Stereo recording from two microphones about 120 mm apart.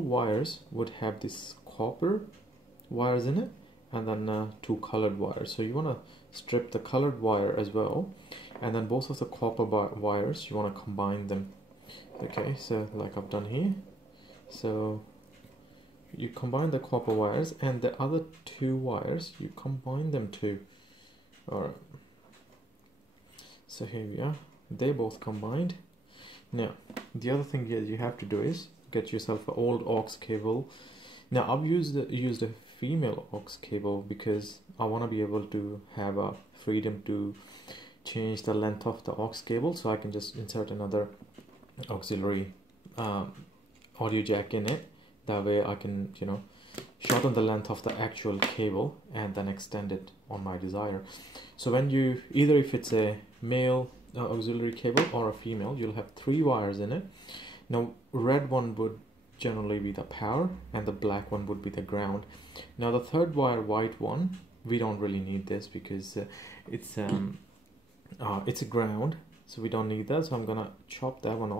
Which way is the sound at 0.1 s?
45° left (ahead or behind).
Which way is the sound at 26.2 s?
45° left (ahead or behind).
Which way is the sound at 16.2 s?
45° left (ahead or behind).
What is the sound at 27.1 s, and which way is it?
Speech, 30° left (ahead or behind).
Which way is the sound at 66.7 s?
15° left (ahead or behind).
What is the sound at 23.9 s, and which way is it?
Speech, 40° left (ahead or behind).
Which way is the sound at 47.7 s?
45° left (ahead or behind).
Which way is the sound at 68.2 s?
35° left (ahead or behind).